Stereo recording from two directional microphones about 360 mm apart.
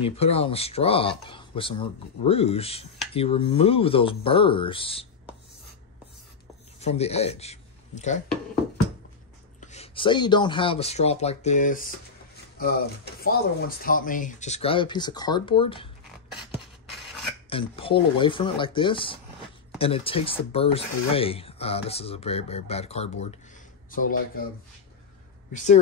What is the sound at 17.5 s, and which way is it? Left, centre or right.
Speech, centre.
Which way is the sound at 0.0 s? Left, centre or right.
Centre.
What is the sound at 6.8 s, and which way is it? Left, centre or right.
A man's voice, centre.